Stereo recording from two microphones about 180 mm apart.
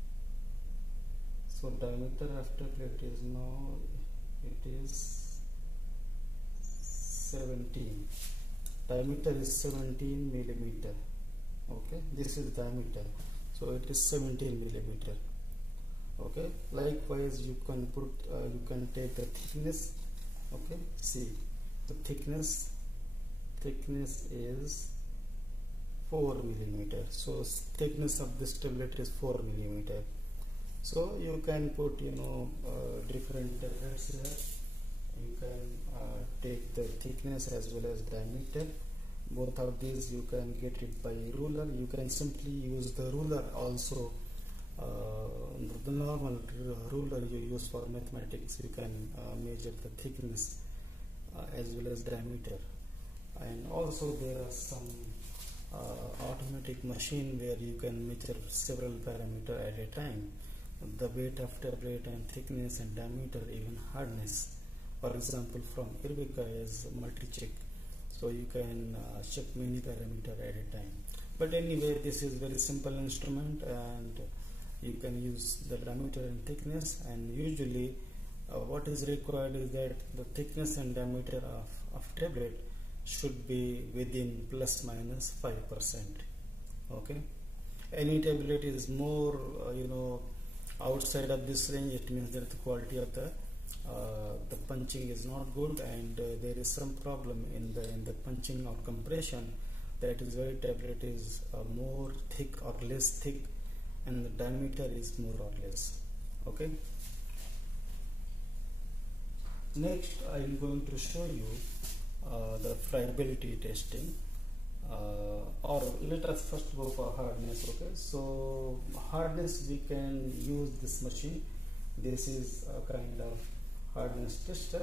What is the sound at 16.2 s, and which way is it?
Speech, 20° right (ahead or behind).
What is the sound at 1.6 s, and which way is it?
Speech, 15° right (ahead or behind).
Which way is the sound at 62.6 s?
15° right (ahead or behind).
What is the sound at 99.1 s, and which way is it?
Speech, 10° right (ahead or behind).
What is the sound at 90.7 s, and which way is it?
Speech, 15° right (ahead or behind).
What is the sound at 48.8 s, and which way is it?
Speech, 15° right (ahead or behind).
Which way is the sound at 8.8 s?
20° right (ahead or behind).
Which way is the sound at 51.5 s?
15° right (ahead or behind).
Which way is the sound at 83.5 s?
10° right (ahead or behind).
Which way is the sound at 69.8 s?
15° right (ahead or behind).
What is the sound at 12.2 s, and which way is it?
Speech, 20° right (ahead or behind).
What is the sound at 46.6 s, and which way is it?
Speech, 15° right (ahead or behind).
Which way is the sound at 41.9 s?
20° right (ahead or behind).